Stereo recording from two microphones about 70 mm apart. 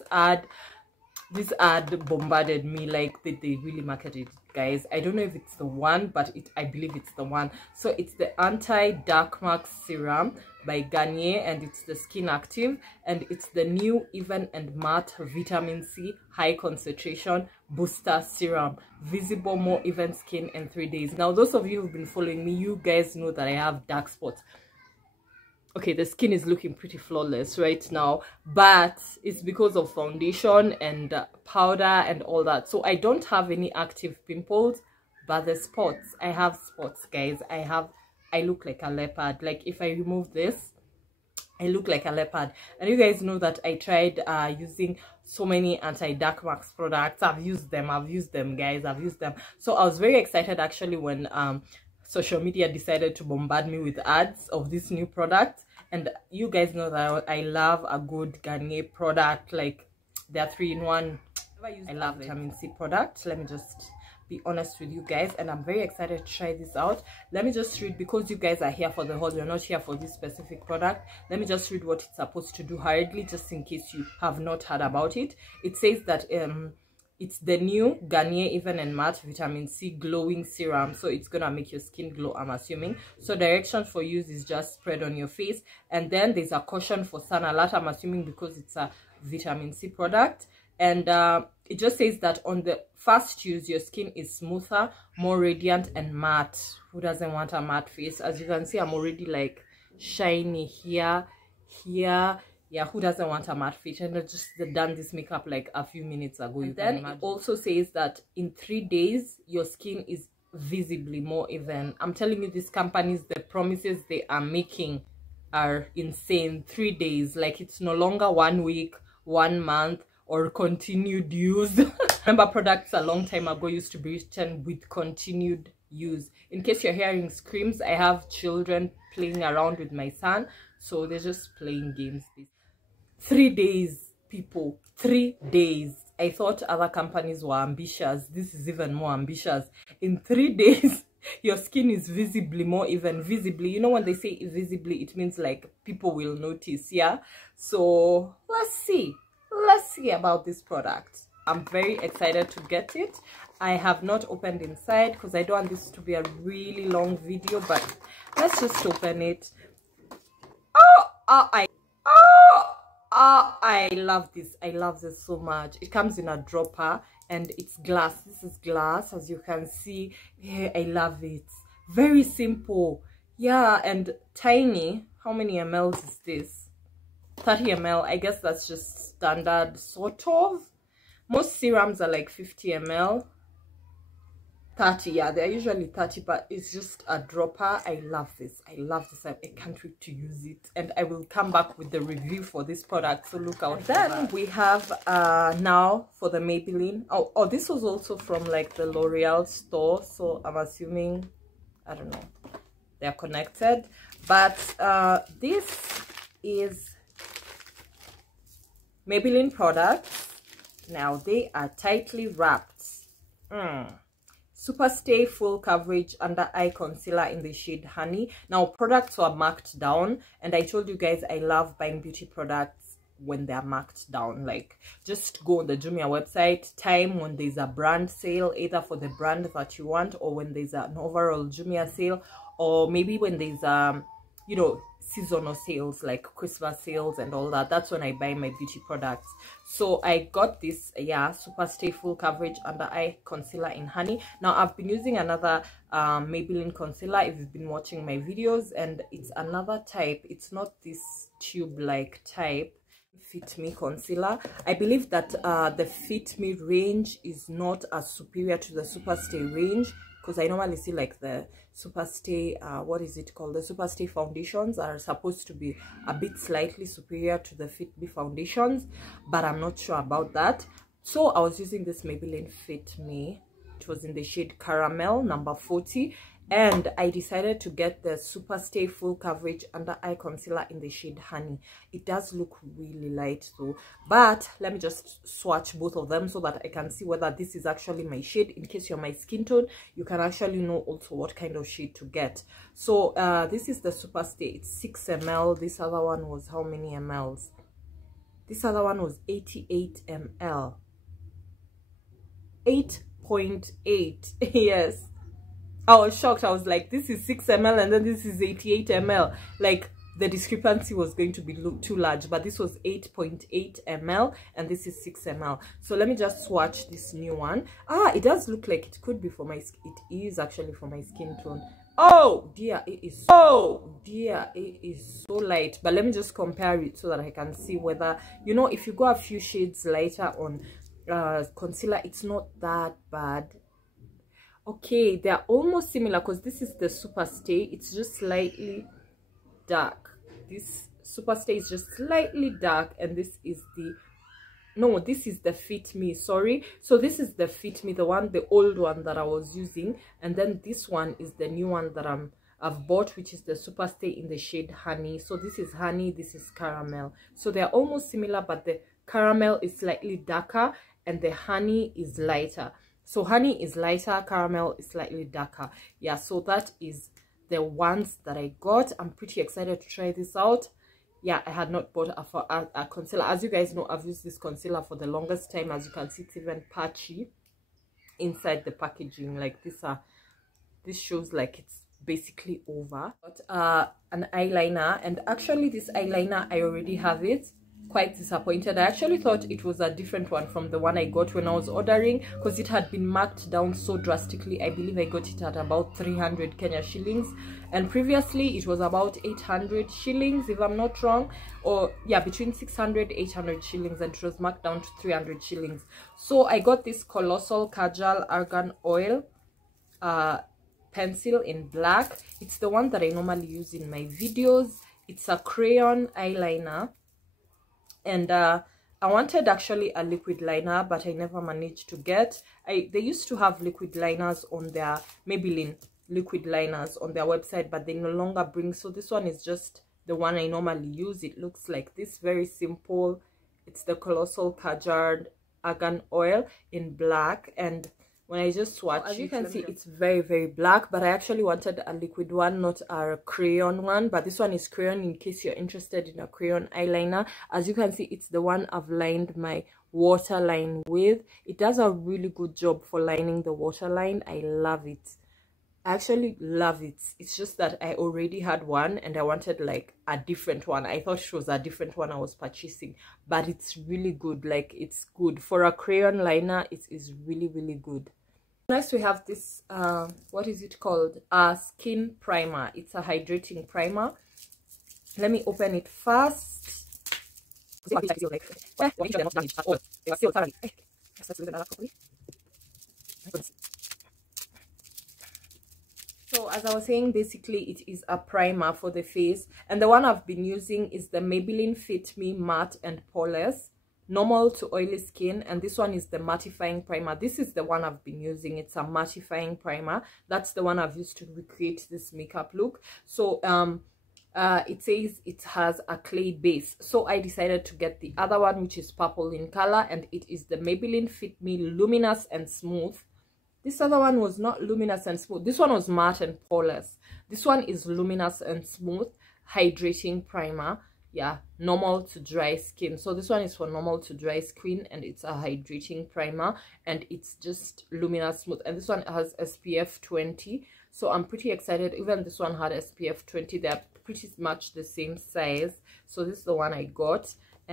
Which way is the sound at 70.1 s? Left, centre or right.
Right.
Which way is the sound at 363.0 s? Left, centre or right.
Right.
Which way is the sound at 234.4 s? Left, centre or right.
Right.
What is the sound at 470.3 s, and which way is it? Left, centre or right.
Speech, right.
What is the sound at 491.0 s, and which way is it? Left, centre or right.
Speech, right.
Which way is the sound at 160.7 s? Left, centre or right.
Right.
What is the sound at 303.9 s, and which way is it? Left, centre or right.
Speech, right.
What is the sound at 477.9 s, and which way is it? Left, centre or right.
Speech, right.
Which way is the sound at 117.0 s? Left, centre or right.
Right.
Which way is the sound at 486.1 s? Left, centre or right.
Centre.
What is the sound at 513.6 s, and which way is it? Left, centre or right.
A woman's voice, right.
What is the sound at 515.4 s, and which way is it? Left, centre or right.
Speech, centre.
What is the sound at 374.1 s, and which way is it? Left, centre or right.
A woman's voice, right.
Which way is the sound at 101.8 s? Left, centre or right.
Right.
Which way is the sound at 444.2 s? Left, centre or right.
Right.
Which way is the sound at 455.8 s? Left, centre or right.
Right.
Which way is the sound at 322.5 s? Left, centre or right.
Right.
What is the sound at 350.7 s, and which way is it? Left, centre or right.
Speech, right.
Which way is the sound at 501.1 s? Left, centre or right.
Right.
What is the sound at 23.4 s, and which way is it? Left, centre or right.
Speech, right.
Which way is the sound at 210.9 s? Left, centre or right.
Right.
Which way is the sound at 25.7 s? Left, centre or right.
Centre.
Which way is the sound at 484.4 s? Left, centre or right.
Right.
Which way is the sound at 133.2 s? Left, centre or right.
Right.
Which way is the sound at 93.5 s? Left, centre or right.
Right.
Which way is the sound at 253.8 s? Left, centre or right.
Right.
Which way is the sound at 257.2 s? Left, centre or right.
Right.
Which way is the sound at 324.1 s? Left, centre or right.
Right.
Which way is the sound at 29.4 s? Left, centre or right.
Centre.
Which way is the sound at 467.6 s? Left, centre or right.
Right.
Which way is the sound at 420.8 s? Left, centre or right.
Centre.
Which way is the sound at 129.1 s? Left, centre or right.
Centre.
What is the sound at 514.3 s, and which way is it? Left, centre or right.
Speech, right.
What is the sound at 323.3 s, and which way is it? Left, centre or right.
Speech, centre.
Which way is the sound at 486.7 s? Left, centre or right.
Right.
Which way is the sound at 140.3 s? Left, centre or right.
Right.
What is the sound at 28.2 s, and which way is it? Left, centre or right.
Speech, right.